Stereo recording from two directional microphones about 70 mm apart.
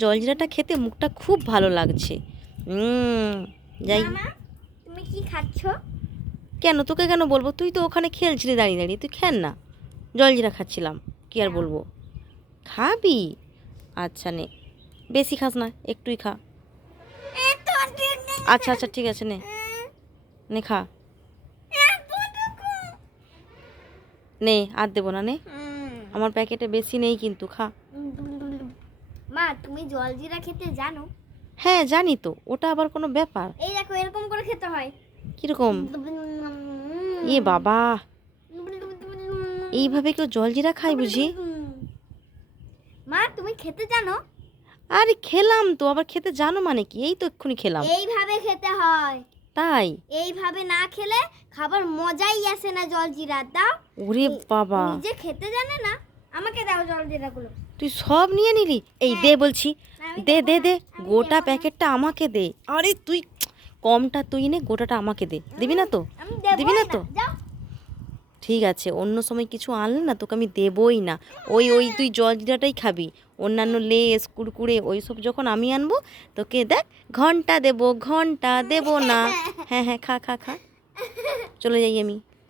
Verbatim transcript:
জলজিরাটা খেতে মুখটা খুব ভালো লাগছে। হুম যাই। তুমি কি খাচ্ছ? কেন তোকে কেন বলবো? তুই তো ওখানে খেলছিলি দাঁড়িয়ে দাঁড়িয়ে, তুই খেল না। জলজিরা খাচ্ছিলাম, কি আর বলবো। খাবি? আচ্ছা নে, বেশি খাস না, একটুই খা। আচ্ছা আচ্ছা ঠিক আছে, নে নে খা, নে আর দেবো না, নে। আমার প্যাকেটে বেশি নেই কিন্তু, খা। মা তুমি জলজিরা খেতে জানো? হ্যাঁ জানি তো, ওটা আবার কোনো ব্যাপার? এই দেখো এরকম করে খেতে হয়। কিরকম? এ বাবা, এইভাবে কেউ জলজিরা খায় বুঝি? মা তুমি খেতে জানো? আরে খেলাম তো, আবার খেতে জানো মানে কি? এই তো এক্ষুনি খেলাম। এইভাবে খেতে হয়। তাই? এইভাবে না খেলে খাবার মজাই আসে না জলজিরা। দাও। ওরে বাবা, নিজে খেতে জানে না, আমাকে দাও জলজিরাগুলো। তুই সব নিয়ে নিলি? এই দে বলছি, দে দে দে, গোটা প্যাকেটটা আমাকে দে। আরে তুই কমটা তুই নে, গোটাটা আমাকে দে। দিবি না তো? দিবি না তো? ঠিক আছে, অন্য সময় কিছু আনলে না তোকে আমি দেবই না। ওই ওই তুই জলজিরাটাই খাবি। অন্যান্য লেস কুরকুরে ওইসব যখন আমি আনবো তোকে দেখ ঘন্টা দেবো, ঘন্টা দেবো না। হ্যাঁ হ্যাঁ খা খা খা, চলে যাই আমি।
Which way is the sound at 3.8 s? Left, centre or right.
Centre.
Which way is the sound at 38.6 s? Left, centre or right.
Centre.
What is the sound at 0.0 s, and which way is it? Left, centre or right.
A woman's voice, centre.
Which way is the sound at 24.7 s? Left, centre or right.
Centre.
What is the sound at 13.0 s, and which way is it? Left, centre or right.
Speech, centre.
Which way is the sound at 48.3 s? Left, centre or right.
Centre.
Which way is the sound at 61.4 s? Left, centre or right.
Centre.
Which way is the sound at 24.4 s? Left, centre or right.
Centre.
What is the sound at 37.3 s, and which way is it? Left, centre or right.
Speech, centre.